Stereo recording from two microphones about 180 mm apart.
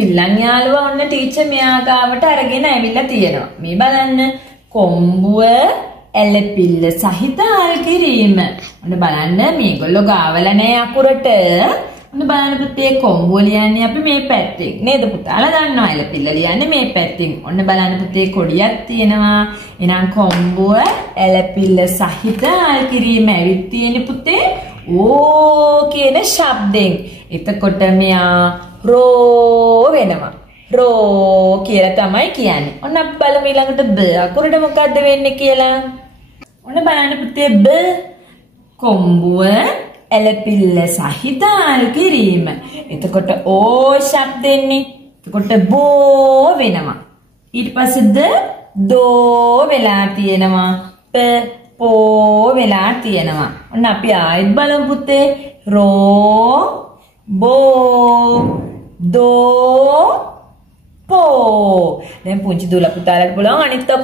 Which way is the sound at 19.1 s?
30° right (ahead or behind).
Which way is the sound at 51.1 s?
35° right (ahead or behind).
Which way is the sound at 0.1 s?
20° right (ahead or behind).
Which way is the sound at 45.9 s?
30° right (ahead or behind).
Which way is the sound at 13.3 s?
25° right (ahead or behind).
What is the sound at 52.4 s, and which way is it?
A woman's voice, 20° right (ahead or behind).